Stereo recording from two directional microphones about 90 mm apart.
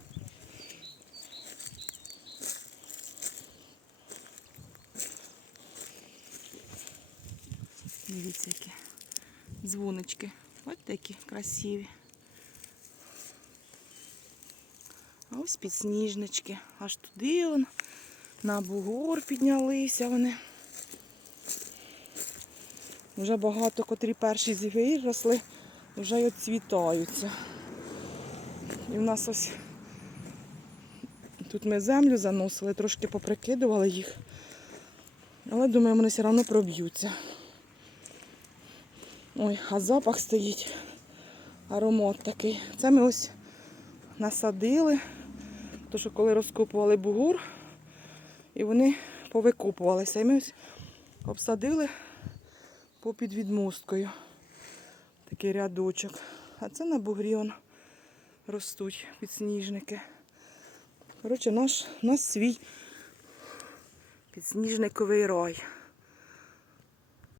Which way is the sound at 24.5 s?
90° right.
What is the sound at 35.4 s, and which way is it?
Speech, 30° right (ahead or behind).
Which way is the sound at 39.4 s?
55° right (ahead or behind).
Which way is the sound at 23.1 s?
90° right.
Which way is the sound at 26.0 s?
60° right (ahead or behind).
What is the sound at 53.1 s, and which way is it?
Speech, 50° right (ahead or behind).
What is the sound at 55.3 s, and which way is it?
Speech, 25° right (ahead or behind).